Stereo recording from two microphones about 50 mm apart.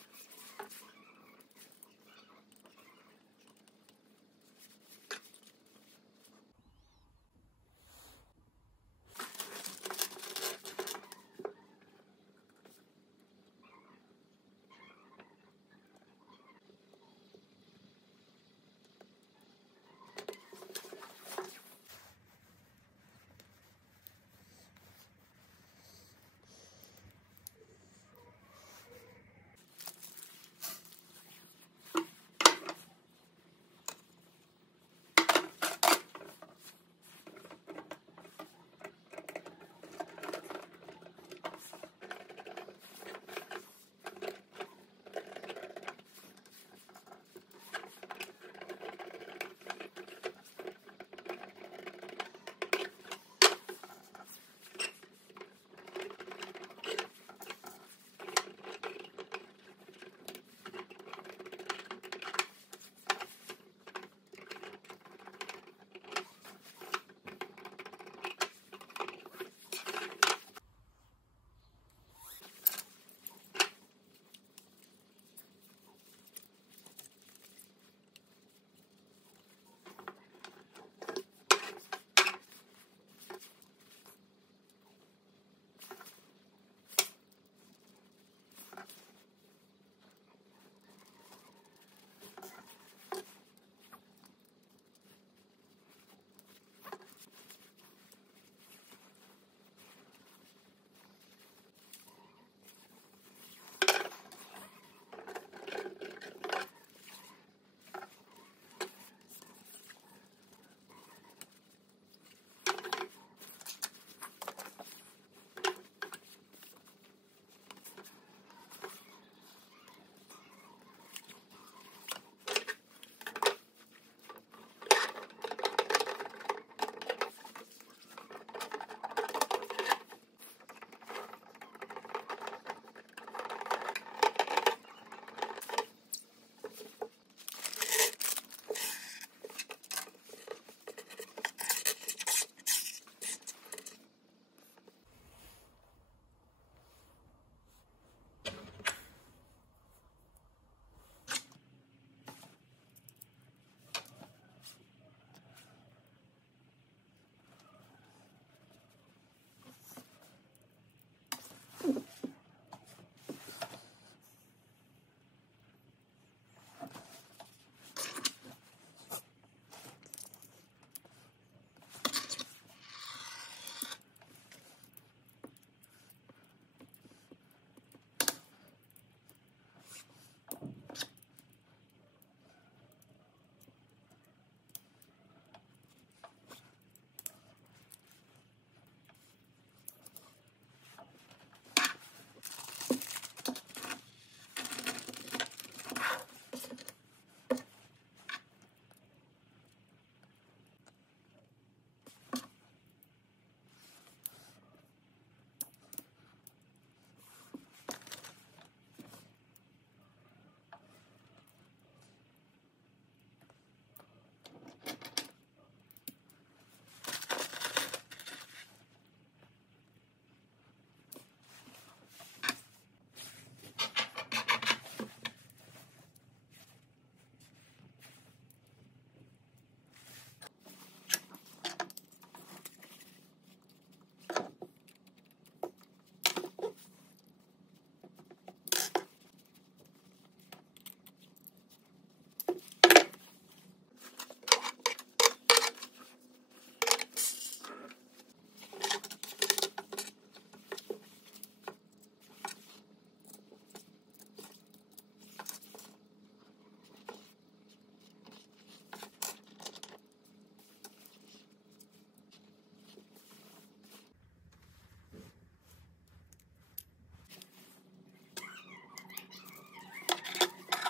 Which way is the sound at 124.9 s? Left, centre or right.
Centre.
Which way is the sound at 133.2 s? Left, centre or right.
Centre.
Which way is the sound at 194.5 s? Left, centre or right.
Left.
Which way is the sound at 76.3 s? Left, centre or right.
Left.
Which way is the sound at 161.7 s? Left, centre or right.
Centre.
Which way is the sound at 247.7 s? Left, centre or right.
Left.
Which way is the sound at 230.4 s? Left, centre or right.
Left.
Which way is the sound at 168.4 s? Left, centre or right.
Left.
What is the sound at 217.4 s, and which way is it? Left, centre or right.
Scissors, centre.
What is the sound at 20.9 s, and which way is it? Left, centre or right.
Bird, centre.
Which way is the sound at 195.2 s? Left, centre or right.
Left.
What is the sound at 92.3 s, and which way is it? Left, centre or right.
Dishes, centre.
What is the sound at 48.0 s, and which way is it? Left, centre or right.
Sewing machine, centre.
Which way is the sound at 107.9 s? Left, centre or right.
Left.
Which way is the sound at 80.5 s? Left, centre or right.
Centre.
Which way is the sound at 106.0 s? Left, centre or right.
Centre.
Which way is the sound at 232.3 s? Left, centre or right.
Left.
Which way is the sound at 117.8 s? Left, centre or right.
Left.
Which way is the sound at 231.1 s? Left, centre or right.
Left.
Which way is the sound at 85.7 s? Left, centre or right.
Left.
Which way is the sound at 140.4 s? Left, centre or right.
Centre.